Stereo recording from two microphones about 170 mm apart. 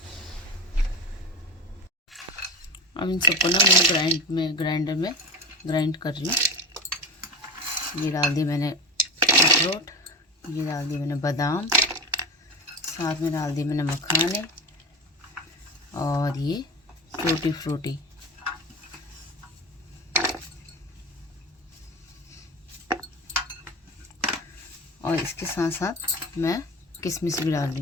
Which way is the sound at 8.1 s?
20° left (ahead or behind).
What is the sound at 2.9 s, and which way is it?
Speech, 25° left (ahead or behind).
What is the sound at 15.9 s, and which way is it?
Speech, 20° left (ahead or behind).